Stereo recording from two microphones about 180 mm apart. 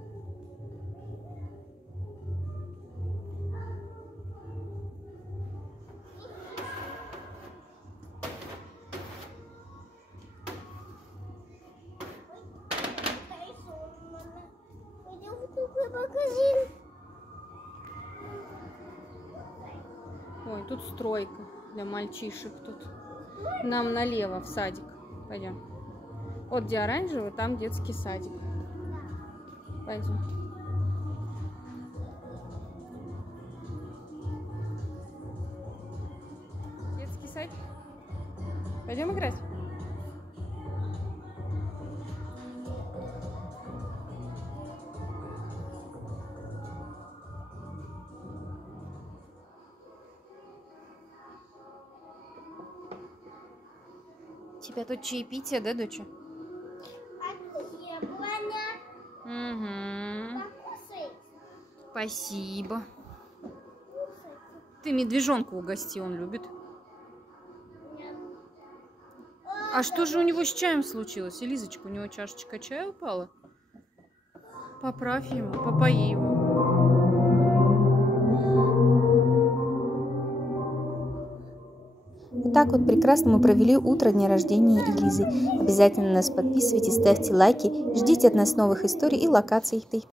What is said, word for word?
Ой, тут стройка для мальчишек. Тут нам налево в садик. Пойдем. Вот где оранжевый, там детский садик. Пойдем. Детский садик. Пойдем играть. У тебя тут чаепитие, да, доча? Угу. Спасибо. Ты медвежонку угости, он любит. А что же у него с чаем случилось? Элизочка, у него чашечка чая упала? Поправь ему, попои его. Вот так вот прекрасно мы провели утро дня рождения Элизы. Обязательно нас подписывайтесь, ставьте лайки, ждите от нас новых историй и локаций.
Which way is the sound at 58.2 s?
25° left (ahead or behind).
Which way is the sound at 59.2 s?
5° left (ahead or behind).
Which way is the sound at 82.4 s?
Centre (ahead or behind).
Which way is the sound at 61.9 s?
Centre (ahead or behind).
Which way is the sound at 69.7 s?
Centre (ahead or behind).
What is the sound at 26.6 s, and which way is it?
A woman's voice, 15° left (ahead or behind).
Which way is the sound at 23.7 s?
15° left (ahead or behind).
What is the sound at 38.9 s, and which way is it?
Music, 15° left (ahead or behind).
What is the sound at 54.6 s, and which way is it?
A woman's voice, 5° left (ahead or behind).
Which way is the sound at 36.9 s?
15° left (ahead or behind).